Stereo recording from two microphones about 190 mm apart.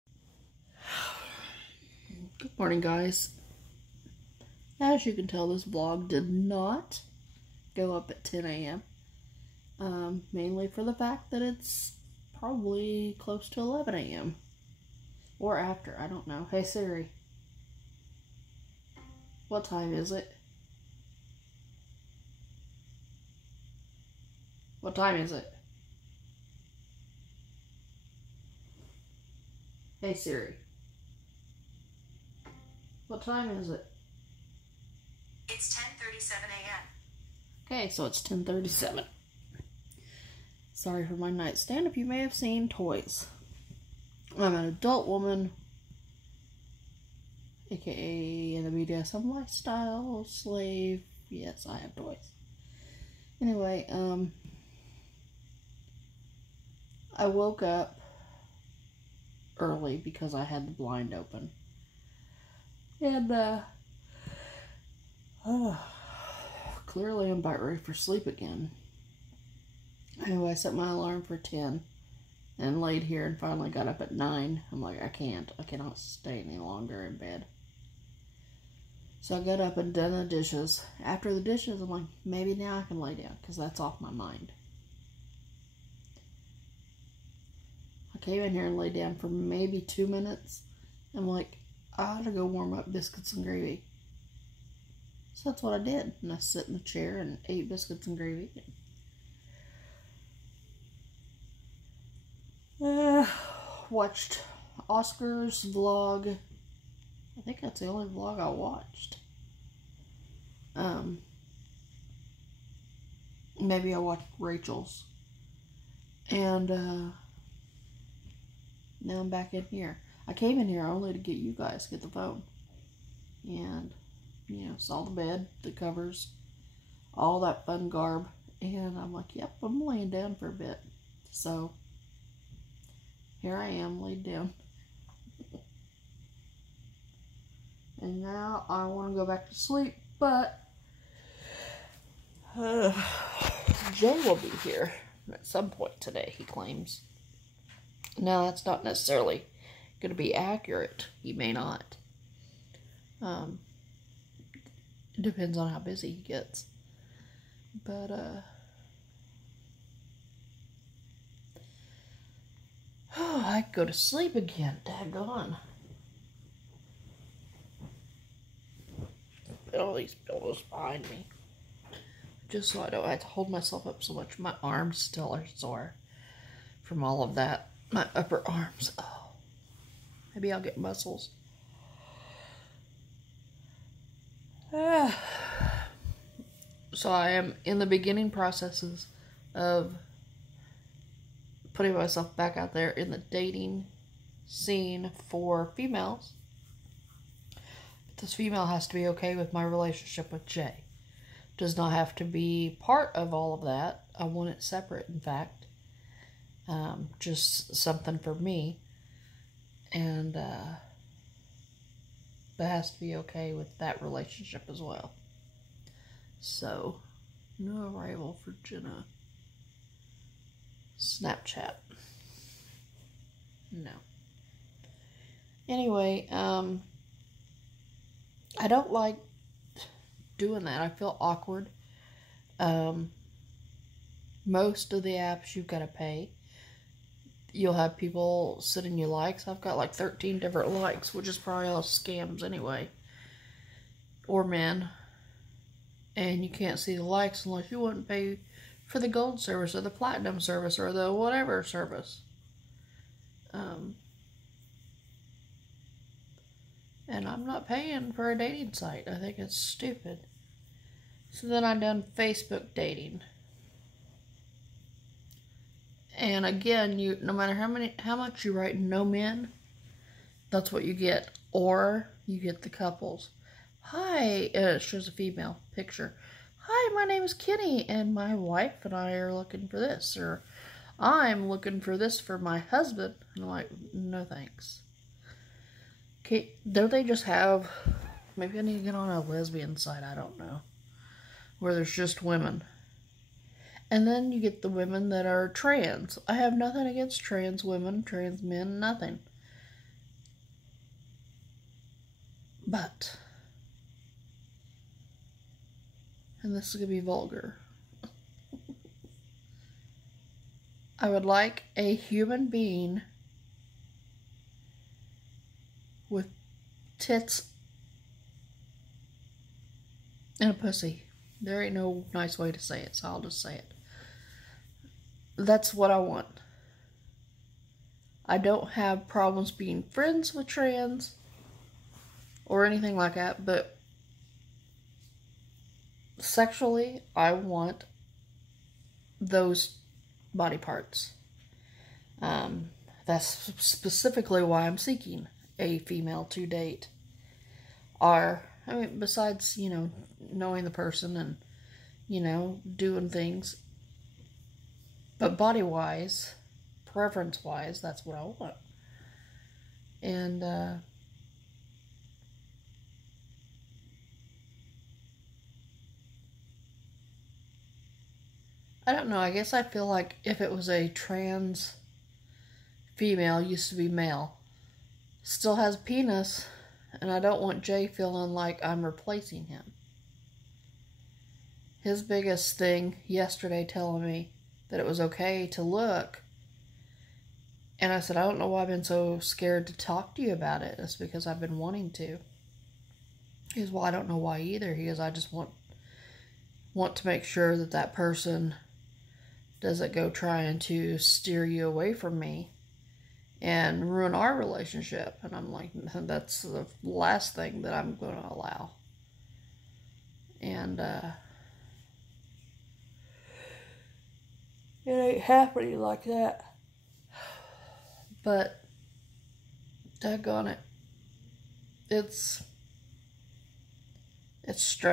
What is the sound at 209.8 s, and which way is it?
Speech, centre (ahead or behind).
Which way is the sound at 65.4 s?
15° left (ahead or behind).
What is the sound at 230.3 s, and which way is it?
Speech, centre (ahead or behind).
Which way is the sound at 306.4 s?
Centre (ahead or behind).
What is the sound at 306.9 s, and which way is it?
Speech, centre (ahead or behind).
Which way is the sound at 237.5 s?
Centre (ahead or behind).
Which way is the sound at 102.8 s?
20° left (ahead or behind).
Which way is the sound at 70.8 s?
10° left (ahead or behind).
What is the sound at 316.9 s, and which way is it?
A woman's voice, centre (ahead or behind).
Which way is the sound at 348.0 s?
5° left (ahead or behind).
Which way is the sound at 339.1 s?
5° left (ahead or behind).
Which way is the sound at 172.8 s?
Centre (ahead or behind).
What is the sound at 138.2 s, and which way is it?
Speech, 15° left (ahead or behind).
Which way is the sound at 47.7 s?
10° left (ahead or behind).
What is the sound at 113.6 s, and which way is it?
Speech, 15° left (ahead or behind).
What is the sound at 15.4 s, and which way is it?
Speech, 10° left (ahead or behind).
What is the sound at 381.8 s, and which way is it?
Speech, centre (ahead or behind).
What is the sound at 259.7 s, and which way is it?
Speech, 5° right (ahead or behind).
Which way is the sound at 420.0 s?
Centre (ahead or behind).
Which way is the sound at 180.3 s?
Centre (ahead or behind).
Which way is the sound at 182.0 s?
Centre (ahead or behind).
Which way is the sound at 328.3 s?
Centre (ahead or behind).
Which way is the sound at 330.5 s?
Centre (ahead or behind).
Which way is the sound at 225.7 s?
5° right (ahead or behind).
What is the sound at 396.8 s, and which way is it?
Speech, centre (ahead or behind).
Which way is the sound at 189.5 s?
5° left (ahead or behind).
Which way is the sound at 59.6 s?
10° left (ahead or behind).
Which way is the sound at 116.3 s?
15° left (ahead or behind).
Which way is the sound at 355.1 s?
5° left (ahead or behind).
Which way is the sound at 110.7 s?
15° left (ahead or behind).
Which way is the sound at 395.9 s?
Centre (ahead or behind).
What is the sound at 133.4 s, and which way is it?
Speech, 10° left (ahead or behind).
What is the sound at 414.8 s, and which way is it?
Speech, centre (ahead or behind).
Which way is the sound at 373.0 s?
Centre (ahead or behind).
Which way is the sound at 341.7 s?
5° left (ahead or behind).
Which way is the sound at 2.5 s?
10° left (ahead or behind).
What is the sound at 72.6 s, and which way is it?
Speech, 10° left (ahead or behind).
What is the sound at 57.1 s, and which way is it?
Speech, 15° left (ahead or behind).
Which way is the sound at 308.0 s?
5° left (ahead or behind).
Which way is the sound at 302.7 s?
Centre (ahead or behind).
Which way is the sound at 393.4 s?
Centre (ahead or behind).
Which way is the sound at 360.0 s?
Centre (ahead or behind).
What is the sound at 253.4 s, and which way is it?
Speech, centre (ahead or behind).